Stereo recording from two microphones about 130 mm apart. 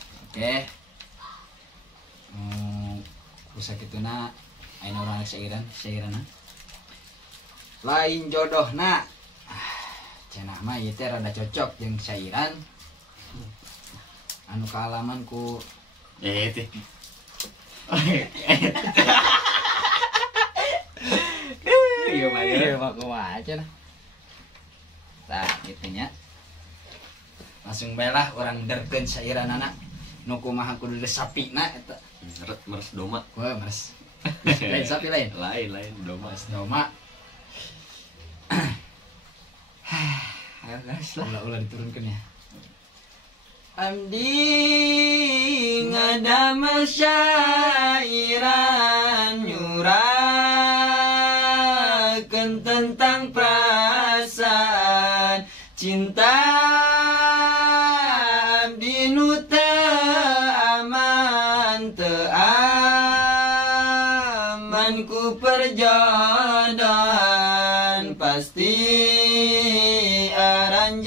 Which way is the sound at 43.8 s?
20° left (ahead or behind).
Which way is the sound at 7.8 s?
25° left (ahead or behind).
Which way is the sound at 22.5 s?
20° left (ahead or behind).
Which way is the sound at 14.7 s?
20° left (ahead or behind).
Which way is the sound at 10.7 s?
20° left (ahead or behind).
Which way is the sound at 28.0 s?
15° left (ahead or behind).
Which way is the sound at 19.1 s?
Centre (ahead or behind).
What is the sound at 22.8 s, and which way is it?
Speech, 5° left (ahead or behind).